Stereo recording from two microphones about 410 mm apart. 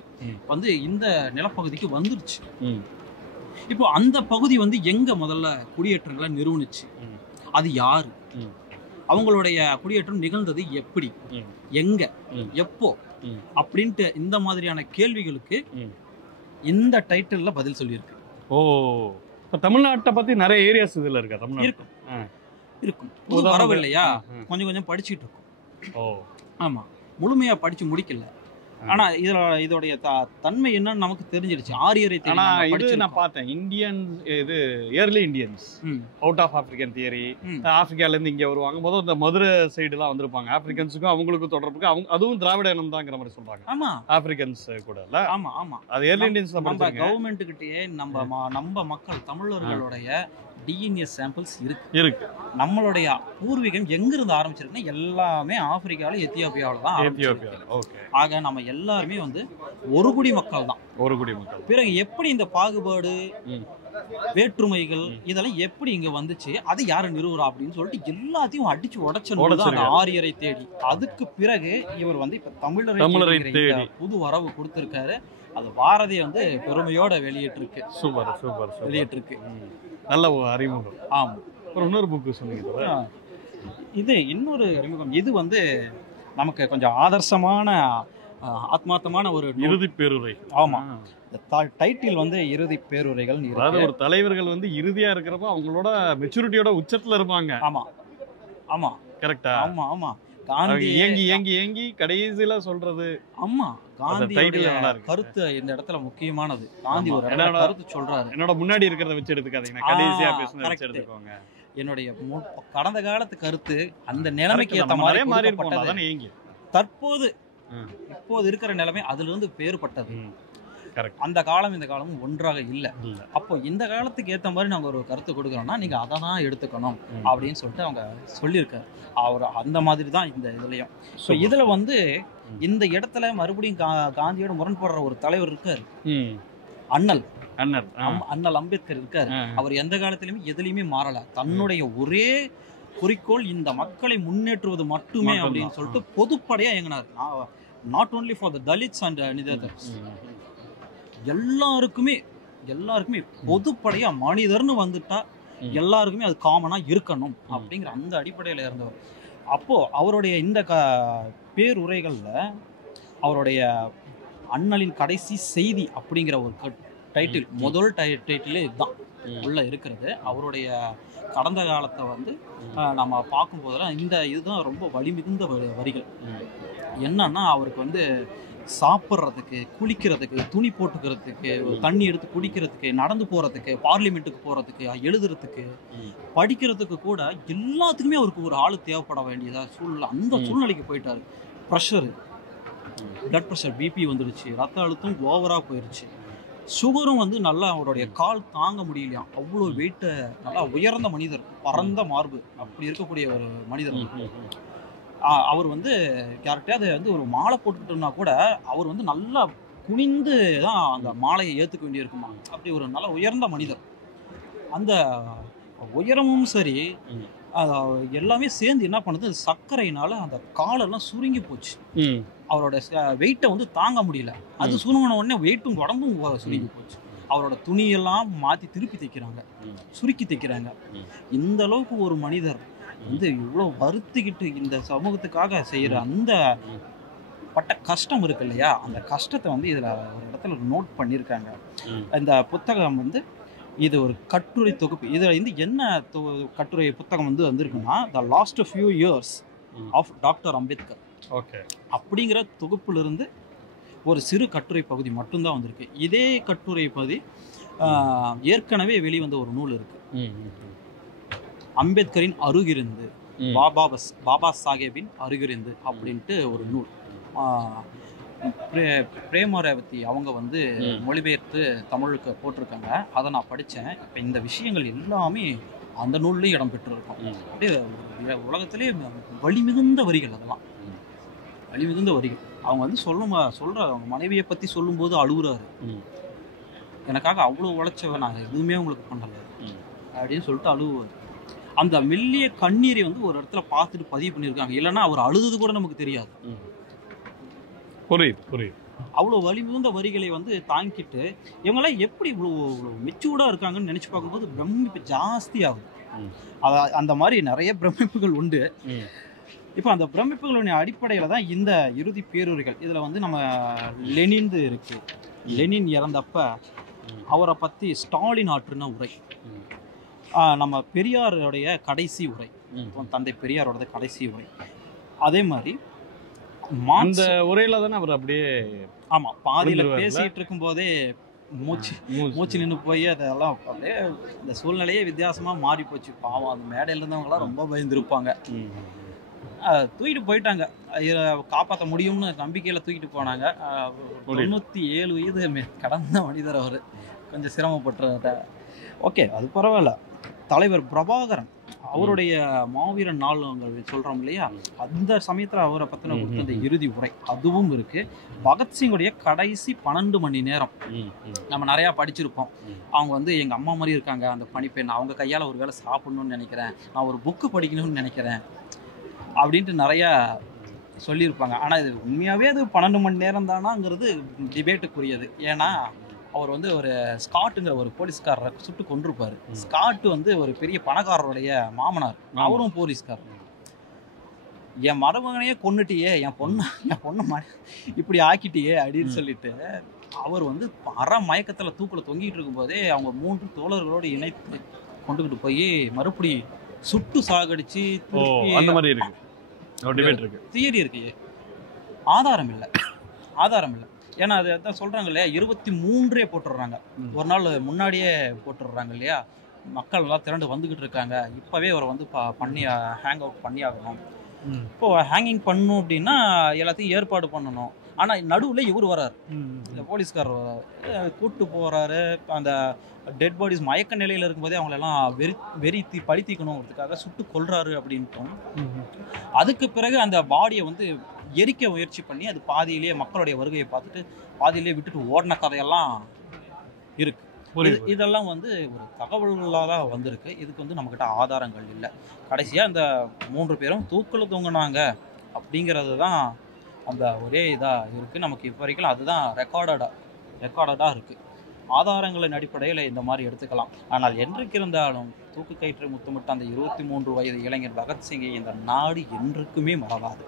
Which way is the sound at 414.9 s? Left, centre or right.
Left.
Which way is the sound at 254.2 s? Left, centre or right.
Left.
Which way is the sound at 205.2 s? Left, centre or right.
Left.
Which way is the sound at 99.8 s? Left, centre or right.
Left.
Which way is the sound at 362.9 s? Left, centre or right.
Left.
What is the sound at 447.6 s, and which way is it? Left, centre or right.
A man's voice, left.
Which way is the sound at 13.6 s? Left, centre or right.
Left.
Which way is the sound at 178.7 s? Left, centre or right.
Left.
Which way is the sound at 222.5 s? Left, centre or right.
Left.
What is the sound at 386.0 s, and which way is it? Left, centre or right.
Speech, left.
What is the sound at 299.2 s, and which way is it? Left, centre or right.
Speech, left.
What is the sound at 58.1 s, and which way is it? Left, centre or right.
A man's voice, left.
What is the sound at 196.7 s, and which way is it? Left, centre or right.
A man's voice, left.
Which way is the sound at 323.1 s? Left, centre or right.
Left.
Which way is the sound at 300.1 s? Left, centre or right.
Left.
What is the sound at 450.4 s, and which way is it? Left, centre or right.
A man's voice, left.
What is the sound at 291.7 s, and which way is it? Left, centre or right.
A man's voice, left.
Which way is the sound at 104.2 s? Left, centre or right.
Right.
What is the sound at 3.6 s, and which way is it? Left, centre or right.
Speech, left.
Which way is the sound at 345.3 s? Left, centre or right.
Left.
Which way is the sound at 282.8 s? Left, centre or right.
Left.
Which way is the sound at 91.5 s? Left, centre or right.
Left.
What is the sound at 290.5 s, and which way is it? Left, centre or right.
Speech, left.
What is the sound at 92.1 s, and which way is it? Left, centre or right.
Speech, left.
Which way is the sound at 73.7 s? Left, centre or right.
Left.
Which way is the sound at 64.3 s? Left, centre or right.
Left.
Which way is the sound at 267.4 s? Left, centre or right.
Left.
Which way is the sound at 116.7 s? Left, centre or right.
Left.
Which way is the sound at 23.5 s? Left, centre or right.
Left.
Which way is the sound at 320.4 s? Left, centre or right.
Left.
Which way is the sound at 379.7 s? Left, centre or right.
Left.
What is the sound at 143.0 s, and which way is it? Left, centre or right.
A man's voice, left.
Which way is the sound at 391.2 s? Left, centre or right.
Left.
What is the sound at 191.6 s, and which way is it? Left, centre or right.
Speech, left.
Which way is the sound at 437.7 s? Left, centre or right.
Left.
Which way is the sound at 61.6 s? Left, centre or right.
Left.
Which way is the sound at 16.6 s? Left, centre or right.
Left.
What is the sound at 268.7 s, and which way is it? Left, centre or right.
A man's voice, left.